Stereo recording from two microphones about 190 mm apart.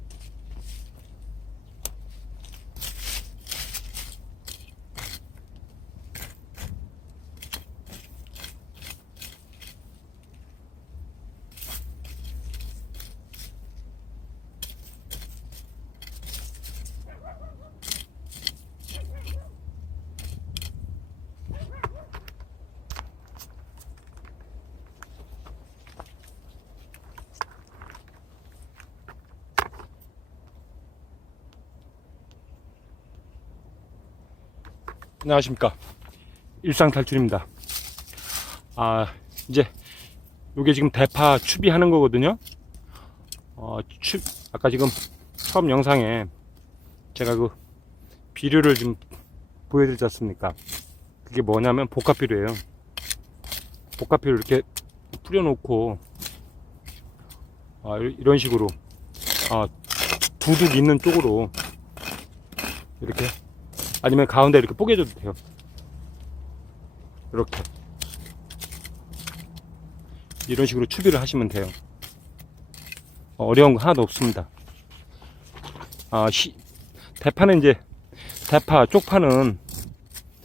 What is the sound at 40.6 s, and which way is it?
Speech, centre (ahead or behind).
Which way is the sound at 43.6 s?
5° right (ahead or behind).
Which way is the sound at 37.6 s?
20° right (ahead or behind).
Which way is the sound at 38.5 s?
Centre (ahead or behind).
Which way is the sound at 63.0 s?
15° left (ahead or behind).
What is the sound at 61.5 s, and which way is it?
Keys jangling, centre (ahead or behind).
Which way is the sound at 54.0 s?
10° right (ahead or behind).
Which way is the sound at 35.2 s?
Centre (ahead or behind).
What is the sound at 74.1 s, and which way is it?
Speech, 10° right (ahead or behind).